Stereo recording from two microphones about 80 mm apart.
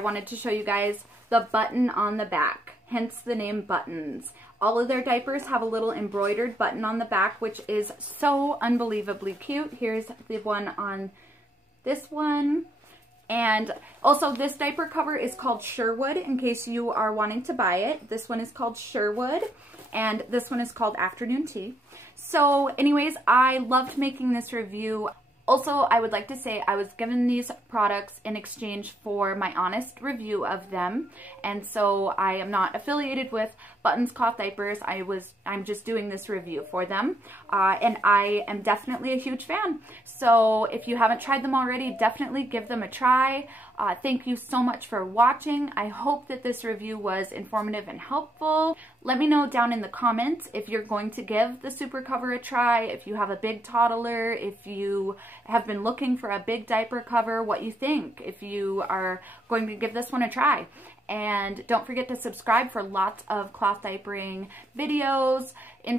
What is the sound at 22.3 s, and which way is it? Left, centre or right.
A woman's voice, right.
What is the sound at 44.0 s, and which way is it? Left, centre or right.
A woman's voice, right.